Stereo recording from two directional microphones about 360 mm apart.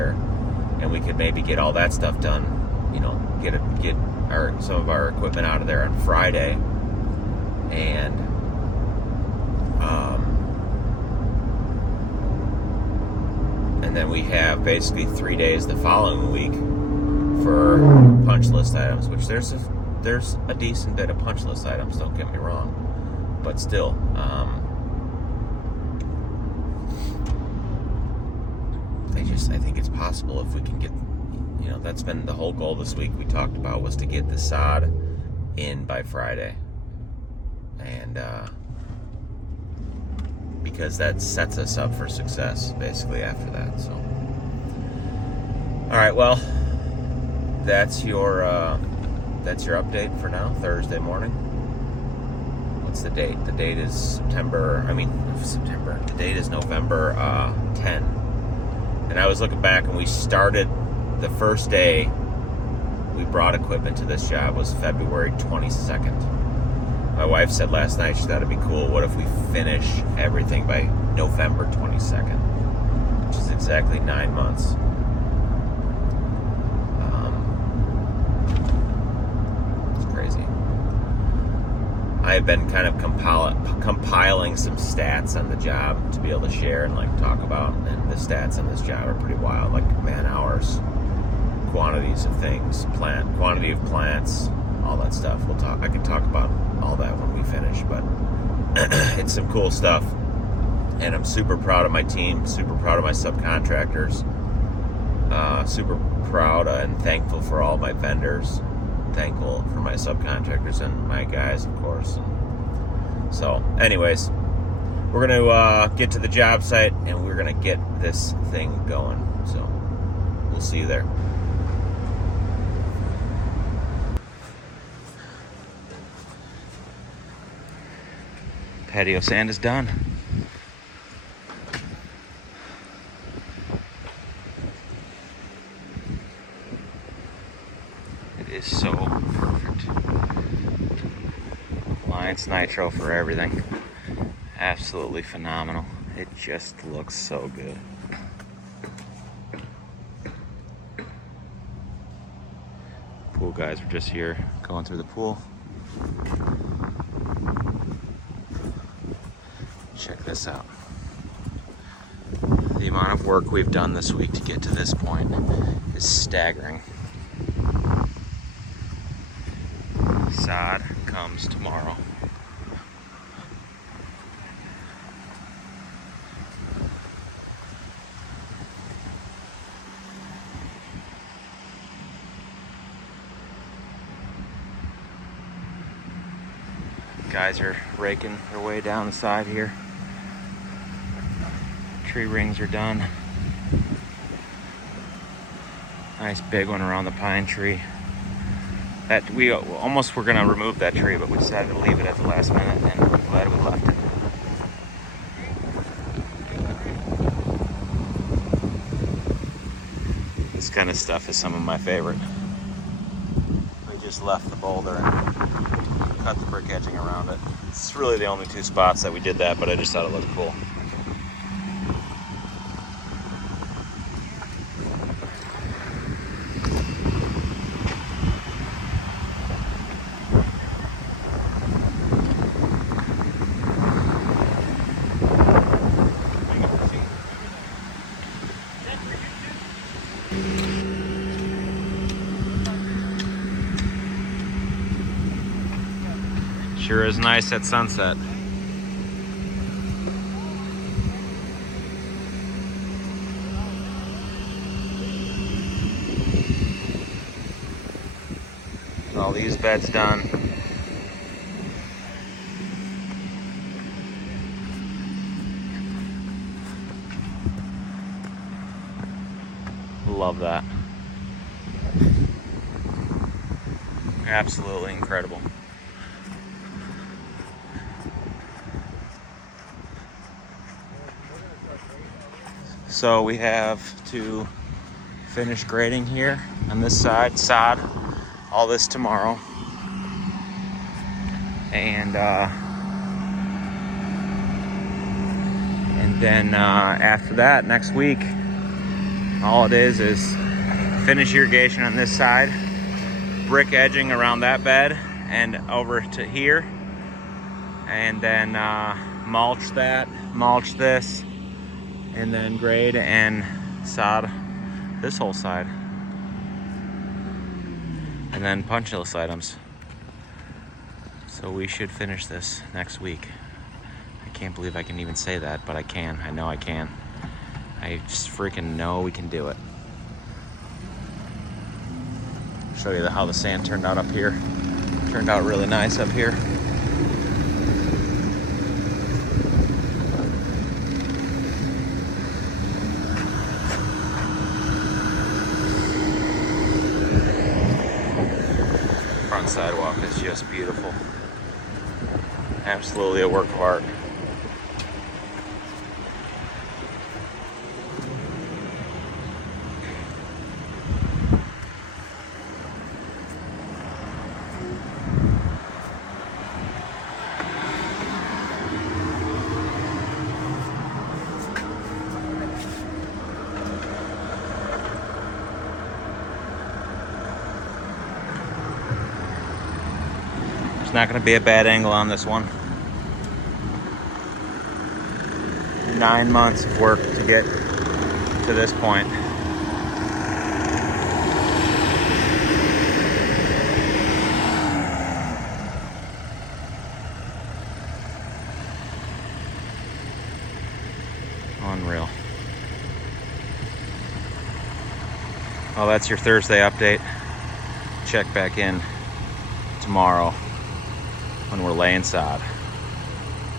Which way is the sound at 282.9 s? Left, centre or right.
Centre.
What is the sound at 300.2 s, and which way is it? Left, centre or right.
Vehicle, left.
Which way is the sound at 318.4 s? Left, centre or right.
Centre.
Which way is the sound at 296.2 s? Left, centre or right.
Centre.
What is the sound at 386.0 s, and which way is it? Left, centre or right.
Speech, centre.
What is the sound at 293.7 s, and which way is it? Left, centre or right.
Vehicle, centre.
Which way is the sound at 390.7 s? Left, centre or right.
Centre.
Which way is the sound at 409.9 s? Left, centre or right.
Centre.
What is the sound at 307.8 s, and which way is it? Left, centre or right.
Speech, centre.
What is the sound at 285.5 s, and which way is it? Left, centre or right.
Speech, centre.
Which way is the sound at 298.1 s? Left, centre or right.
Left.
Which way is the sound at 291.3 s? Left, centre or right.
Right.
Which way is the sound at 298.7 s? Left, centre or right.
Left.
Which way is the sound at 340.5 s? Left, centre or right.
Right.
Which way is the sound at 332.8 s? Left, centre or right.
Centre.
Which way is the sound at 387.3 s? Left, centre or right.
Centre.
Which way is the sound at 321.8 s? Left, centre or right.
Centre.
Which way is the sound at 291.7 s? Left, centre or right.
Centre.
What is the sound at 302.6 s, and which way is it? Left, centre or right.
Vehicle, left.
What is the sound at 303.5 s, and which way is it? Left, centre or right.
Speech, centre.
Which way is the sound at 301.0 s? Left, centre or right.
Centre.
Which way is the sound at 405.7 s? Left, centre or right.
Centre.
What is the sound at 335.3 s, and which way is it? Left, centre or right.
Speech, centre.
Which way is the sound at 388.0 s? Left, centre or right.
Right.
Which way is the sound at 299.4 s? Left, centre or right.
Centre.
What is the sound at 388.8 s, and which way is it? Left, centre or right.
Speech, centre.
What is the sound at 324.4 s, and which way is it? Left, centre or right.
Speech, centre.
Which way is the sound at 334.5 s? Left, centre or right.
Right.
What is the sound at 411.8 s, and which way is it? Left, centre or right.
Speech, centre.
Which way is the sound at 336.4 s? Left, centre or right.
Right.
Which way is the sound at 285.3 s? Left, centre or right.
Left.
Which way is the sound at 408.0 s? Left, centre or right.
Centre.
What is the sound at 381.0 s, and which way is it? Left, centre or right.
Speech, centre.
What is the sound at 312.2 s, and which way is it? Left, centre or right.
Speech, centre.